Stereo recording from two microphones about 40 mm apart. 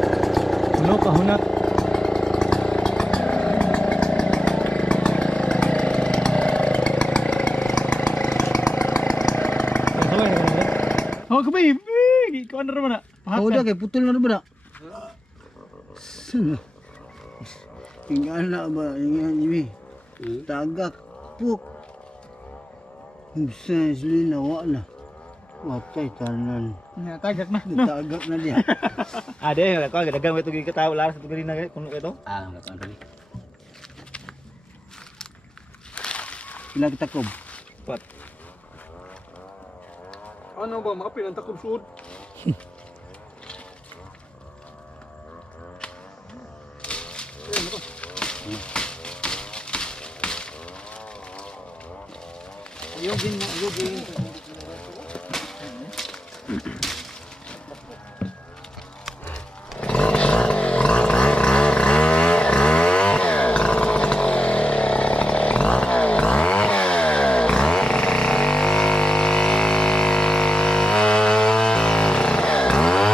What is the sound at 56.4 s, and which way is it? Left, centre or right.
Speech, left.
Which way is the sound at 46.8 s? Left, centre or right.
Left.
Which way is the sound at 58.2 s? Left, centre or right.
Left.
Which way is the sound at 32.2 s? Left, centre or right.
Centre.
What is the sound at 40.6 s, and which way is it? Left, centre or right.
Speech, left.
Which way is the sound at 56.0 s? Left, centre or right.
Centre.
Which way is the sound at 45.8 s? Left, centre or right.
Left.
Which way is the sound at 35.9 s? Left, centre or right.
Left.